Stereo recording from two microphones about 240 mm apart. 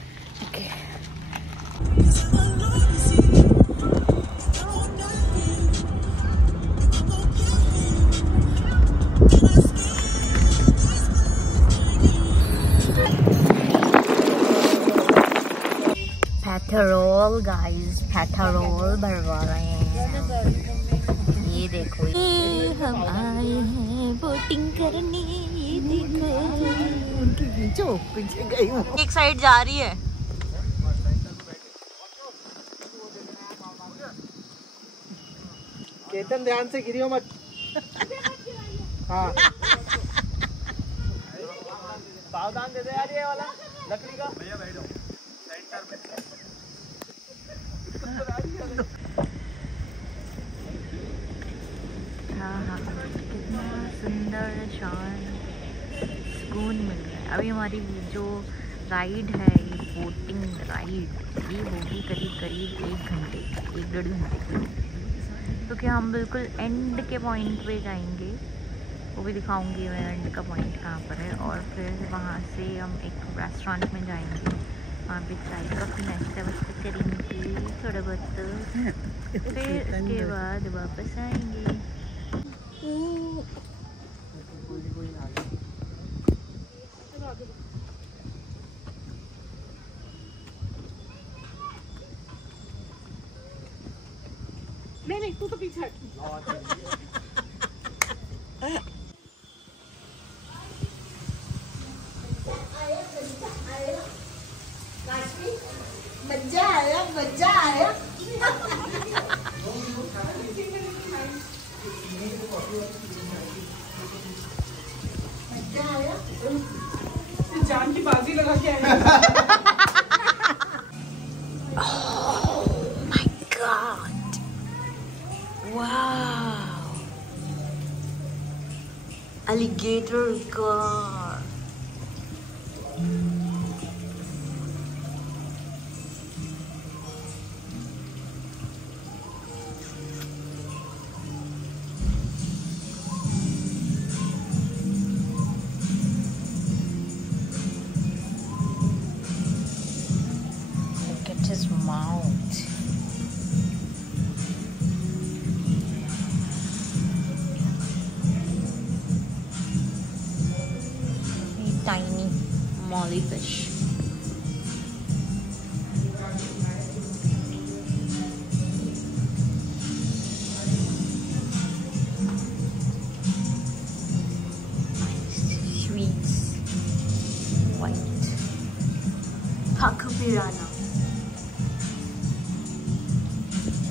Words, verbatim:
Oke. Okay. Petrol guys, petrol भरवा रहे हैं। ये देखो, ये हम आए हैं बोटिंग करने। ये देखो, पीछे गई हूँ, एक साइड जा रही है। केतन ध्यान से गिरियो मत। हाँ, सावधान दे दे यार, ये वाला लकड़ी का। भैया बैठो सेंटर में। हाँ हाँ, कितना सुंदर शांत सुकून मिल रहा है। अभी हमारी जो राइड है, ये बोटिंग राइड, ये होगी करीब करीब एक घंटे एक डेढ़ घंटे क्योंकि तो हम बिल्कुल एंड के पॉइंट पे जाएंगे। वो भी दिखाऊंगी मैं एंड का पॉइंट कहाँ पर है। और फिर वहाँ से हम एक रेस्टोरेंट में जाएंगे, वहाँ पे चाय कॉफ़ी नाश्ता वास्ता करेंगे थोड़ा बहुत, फिर उसके बाद वापस आएंगे। नहीं नहीं, तू तो पीछे हट। मजा आया, मजा आया। मजा आया, जान की बाजी लगा के आया। Oh my God! Wow! Alligator car. His mouth. A tiny molly fish. Sweet white Pacu piranha.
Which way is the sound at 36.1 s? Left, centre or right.
Centre.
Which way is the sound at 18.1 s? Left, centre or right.
Centre.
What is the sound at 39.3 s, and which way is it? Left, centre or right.
Snicker, right.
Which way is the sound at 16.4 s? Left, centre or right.
Centre.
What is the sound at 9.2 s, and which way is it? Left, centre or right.
Music, centre.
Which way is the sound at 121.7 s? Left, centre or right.
Centre.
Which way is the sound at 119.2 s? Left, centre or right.
Centre.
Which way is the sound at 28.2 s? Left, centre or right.
Centre.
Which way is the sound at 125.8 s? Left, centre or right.
Centre.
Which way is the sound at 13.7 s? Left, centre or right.
Centre.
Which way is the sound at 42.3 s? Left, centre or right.
Centre.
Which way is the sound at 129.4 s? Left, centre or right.
Centre.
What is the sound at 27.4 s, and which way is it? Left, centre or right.
Speech, centre.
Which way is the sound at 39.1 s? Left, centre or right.
Centre.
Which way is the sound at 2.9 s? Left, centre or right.
Right.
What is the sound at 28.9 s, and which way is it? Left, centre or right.
Speech, centre.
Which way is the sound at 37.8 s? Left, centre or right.
Right.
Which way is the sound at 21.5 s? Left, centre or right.
Centre.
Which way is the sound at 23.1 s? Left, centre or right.
Centre.